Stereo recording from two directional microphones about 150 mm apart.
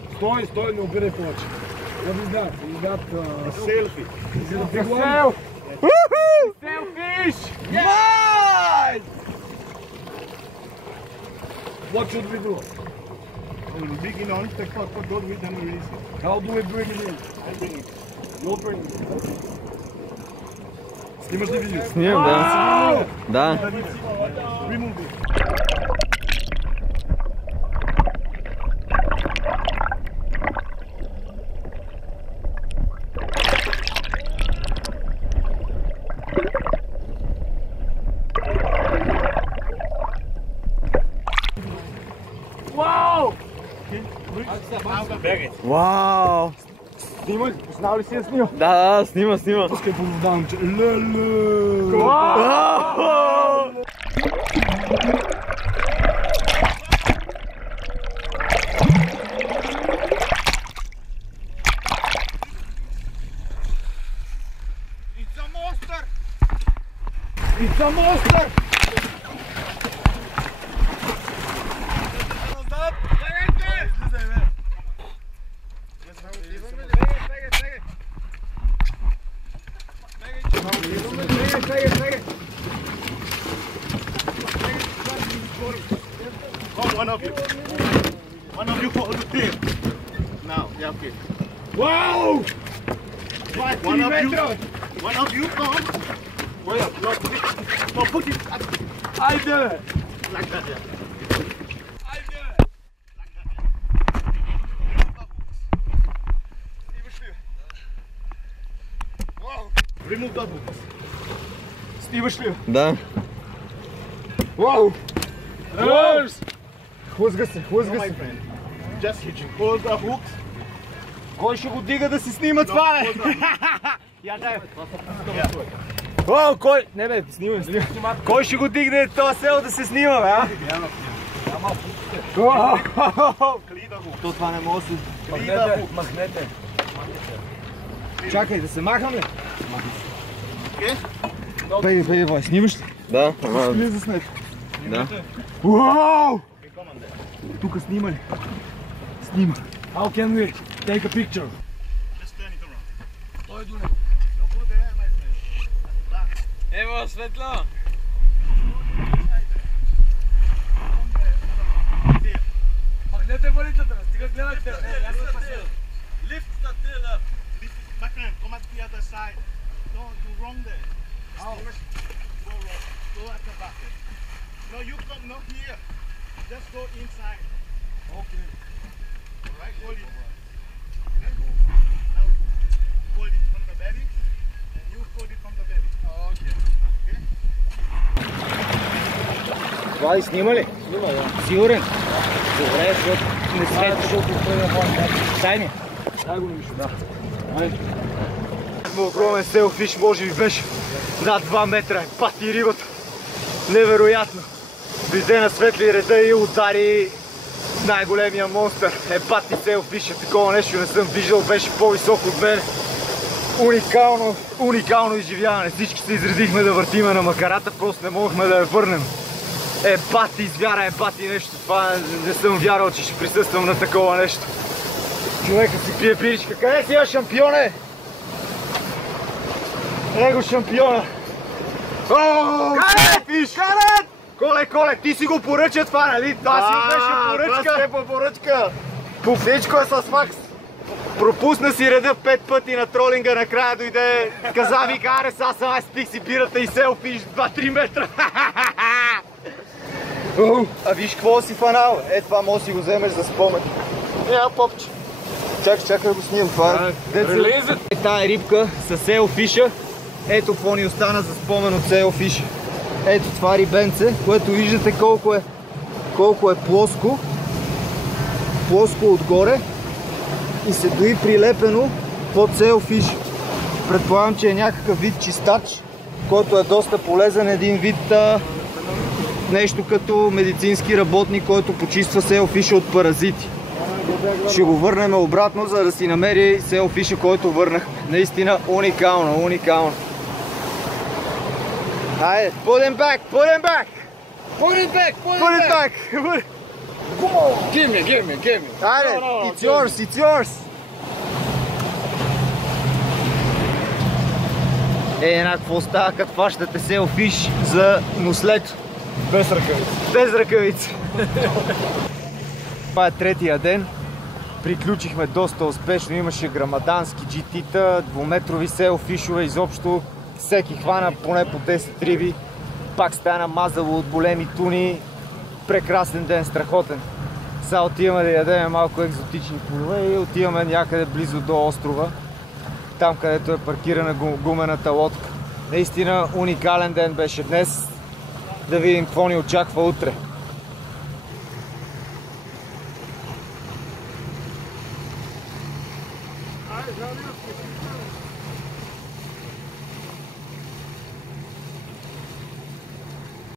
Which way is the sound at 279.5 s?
5° right (ahead or behind).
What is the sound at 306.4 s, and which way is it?
Speech, 5° right (ahead or behind).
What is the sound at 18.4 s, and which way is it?
Speech, 90° right.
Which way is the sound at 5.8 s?
25° right (ahead or behind).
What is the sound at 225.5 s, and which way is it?
Speech, 15° right (ahead or behind).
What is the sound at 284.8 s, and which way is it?
Speech, 15° right (ahead or behind).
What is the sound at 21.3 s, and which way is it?
Speech, 85° right.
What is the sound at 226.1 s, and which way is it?
Speech, centre (ahead or behind).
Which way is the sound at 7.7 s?
50° right (ahead or behind).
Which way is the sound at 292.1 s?
15° right (ahead or behind).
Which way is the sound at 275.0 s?
25° right (ahead or behind).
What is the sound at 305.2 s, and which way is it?
Speech, centre (ahead or behind).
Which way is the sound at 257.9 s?
Centre (ahead or behind).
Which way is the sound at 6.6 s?
5° right (ahead or behind).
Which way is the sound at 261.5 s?
Centre (ahead or behind).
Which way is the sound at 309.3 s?
40° right (ahead or behind).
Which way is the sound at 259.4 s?
10° right (ahead or behind).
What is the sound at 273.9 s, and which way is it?
Speech, centre (ahead or behind).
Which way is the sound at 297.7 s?
55° right (ahead or behind).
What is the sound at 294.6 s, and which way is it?
Speech, 80° right.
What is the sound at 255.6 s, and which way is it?
Speech, 15° right (ahead or behind).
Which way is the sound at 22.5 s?
10° left (ahead or behind).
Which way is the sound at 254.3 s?
40° right (ahead or behind).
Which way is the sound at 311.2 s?
10° right (ahead or behind).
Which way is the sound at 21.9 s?
10° right (ahead or behind).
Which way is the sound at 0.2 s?
90° right.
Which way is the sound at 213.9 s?
15° right (ahead or behind).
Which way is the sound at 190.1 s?
20° right (ahead or behind).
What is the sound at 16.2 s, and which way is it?
Speech, 90° right.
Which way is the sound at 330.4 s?
5° left (ahead or behind).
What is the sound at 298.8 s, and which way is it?
Speech, 30° right (ahead or behind).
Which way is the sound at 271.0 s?
15° right (ahead or behind).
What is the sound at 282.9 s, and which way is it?
Speech, 5° right (ahead or behind).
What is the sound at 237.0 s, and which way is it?
Speech, 20° right (ahead or behind).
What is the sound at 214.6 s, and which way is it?
Speech, 5° right (ahead or behind).